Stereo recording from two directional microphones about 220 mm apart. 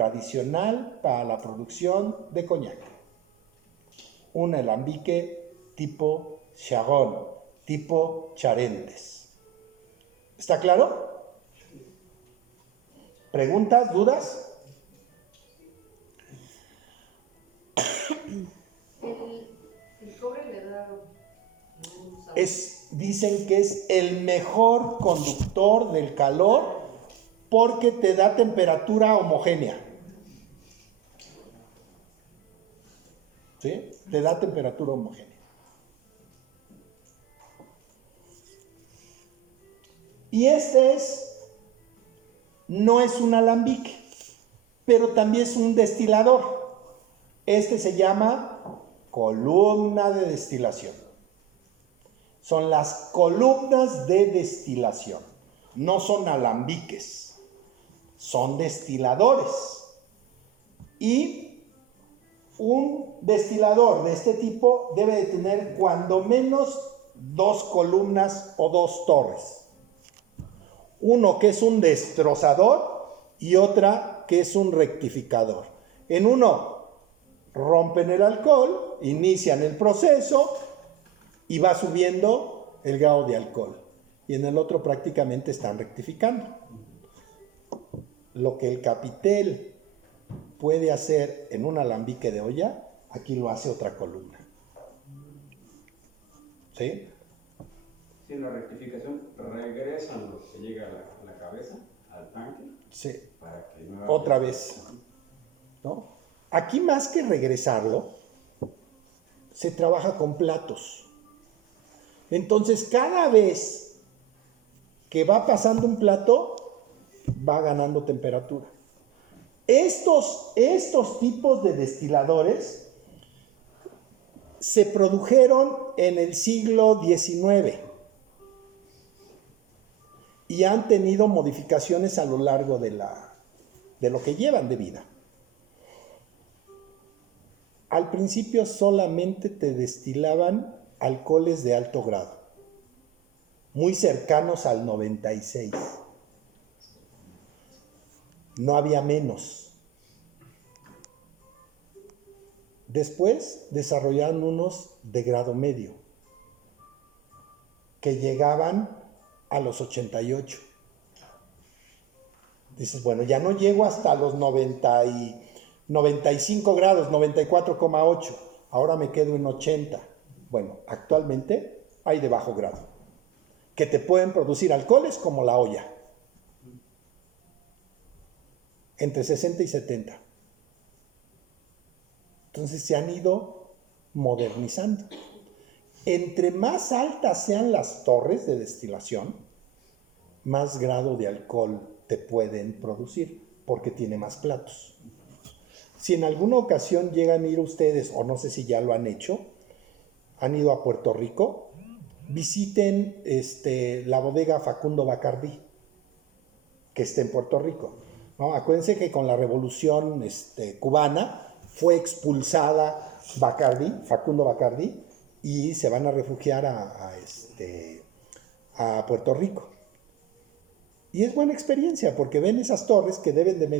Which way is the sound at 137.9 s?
35° right (ahead or behind).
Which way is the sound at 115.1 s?
35° right (ahead or behind).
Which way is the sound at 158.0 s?
30° right (ahead or behind).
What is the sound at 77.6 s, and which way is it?
Speech, 30° right (ahead or behind).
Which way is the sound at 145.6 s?
40° right (ahead or behind).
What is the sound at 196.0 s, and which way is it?
Speech, 35° right (ahead or behind).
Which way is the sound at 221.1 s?
30° right (ahead or behind).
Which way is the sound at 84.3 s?
35° right (ahead or behind).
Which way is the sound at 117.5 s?
35° right (ahead or behind).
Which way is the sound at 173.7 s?
35° right (ahead or behind).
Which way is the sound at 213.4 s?
20° right (ahead or behind).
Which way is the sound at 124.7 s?
35° right (ahead or behind).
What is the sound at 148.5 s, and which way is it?
Speech, 35° right (ahead or behind).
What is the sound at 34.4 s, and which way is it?
A man's voice, 50° right (ahead or behind).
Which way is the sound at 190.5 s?
35° right (ahead or behind).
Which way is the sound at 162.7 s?
35° right (ahead or behind).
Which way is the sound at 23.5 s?
35° right (ahead or behind).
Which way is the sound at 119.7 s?
35° right (ahead or behind).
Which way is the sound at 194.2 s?
30° right (ahead or behind).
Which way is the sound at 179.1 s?
35° right (ahead or behind).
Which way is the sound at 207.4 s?
30° right (ahead or behind).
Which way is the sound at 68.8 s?
30° right (ahead or behind).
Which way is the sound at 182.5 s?
35° right (ahead or behind).